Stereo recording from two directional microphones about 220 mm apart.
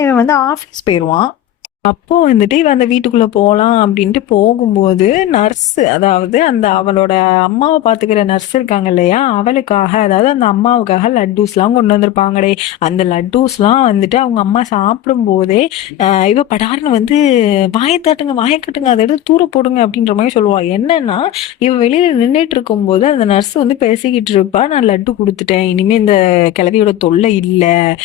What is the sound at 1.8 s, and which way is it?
A woman's voice, 30° left (ahead or behind).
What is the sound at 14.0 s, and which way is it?
Speech, 30° left (ahead or behind).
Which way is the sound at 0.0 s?
10° left (ahead or behind).